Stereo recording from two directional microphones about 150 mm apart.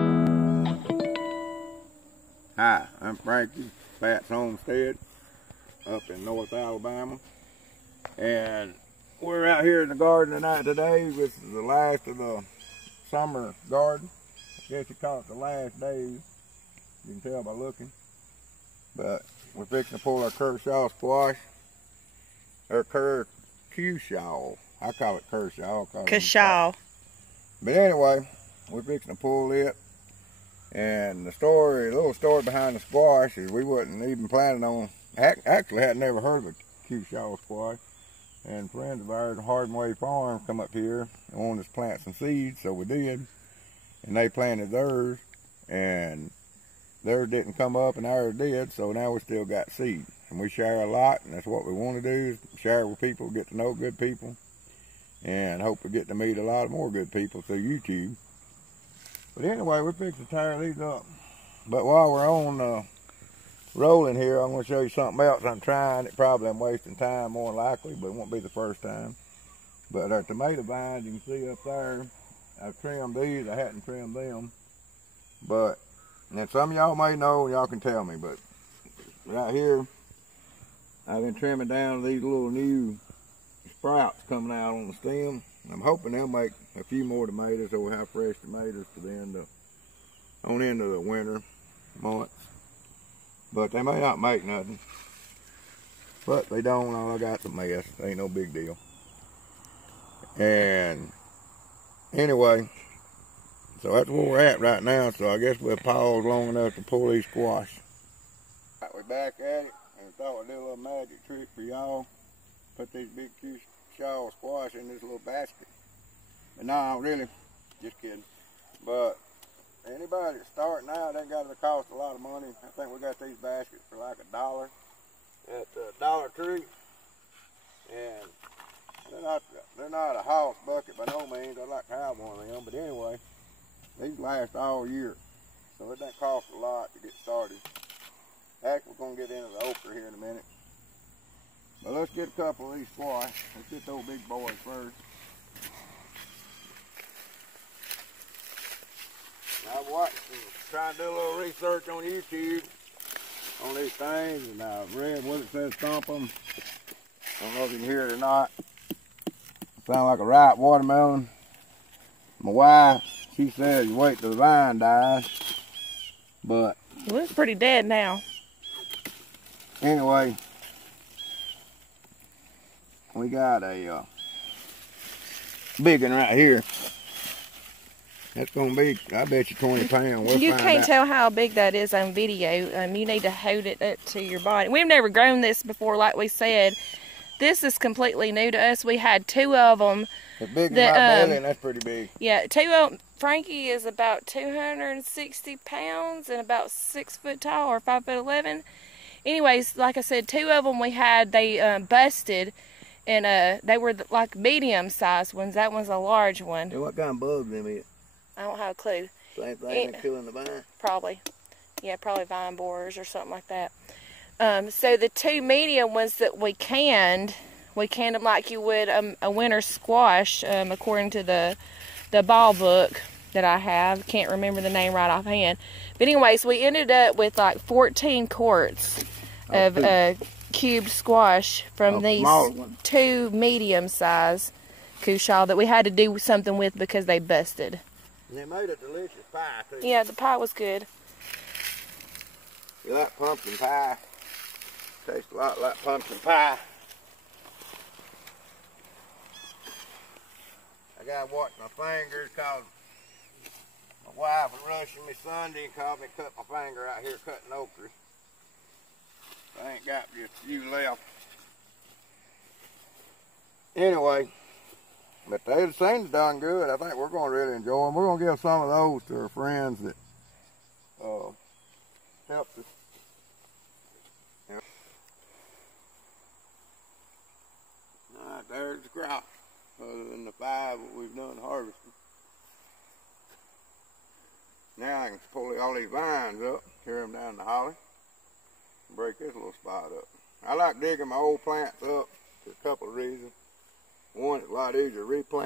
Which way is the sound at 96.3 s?
30° left (ahead or behind).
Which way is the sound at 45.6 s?
50° left (ahead or behind).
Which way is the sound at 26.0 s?
5° left (ahead or behind).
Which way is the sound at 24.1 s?
25° left (ahead or behind).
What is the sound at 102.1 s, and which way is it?
Speech, 50° left (ahead or behind).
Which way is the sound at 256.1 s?
25° right (ahead or behind).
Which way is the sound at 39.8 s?
30° left (ahead or behind).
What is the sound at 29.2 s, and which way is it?
Speech, 80° left.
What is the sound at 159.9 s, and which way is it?
Speech, 35° left (ahead or behind).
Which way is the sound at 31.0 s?
90° left.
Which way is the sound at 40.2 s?
45° left (ahead or behind).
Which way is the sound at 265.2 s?
25° left (ahead or behind).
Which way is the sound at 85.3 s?
75° left (ahead or behind).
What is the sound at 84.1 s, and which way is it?
Speech, 55° left (ahead or behind).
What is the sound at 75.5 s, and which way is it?
Speech, 45° left (ahead or behind).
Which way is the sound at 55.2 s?
50° left (ahead or behind).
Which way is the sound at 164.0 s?
35° left (ahead or behind).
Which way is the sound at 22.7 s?
5° left (ahead or behind).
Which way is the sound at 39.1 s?
40° left (ahead or behind).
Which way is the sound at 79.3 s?
45° left (ahead or behind).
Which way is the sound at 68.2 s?
40° left (ahead or behind).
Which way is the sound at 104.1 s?
50° left (ahead or behind).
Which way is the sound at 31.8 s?
65° left (ahead or behind).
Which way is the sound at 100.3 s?
50° left (ahead or behind).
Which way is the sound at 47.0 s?
45° left (ahead or behind).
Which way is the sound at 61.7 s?
40° left (ahead or behind).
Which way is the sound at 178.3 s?
65° left (ahead or behind).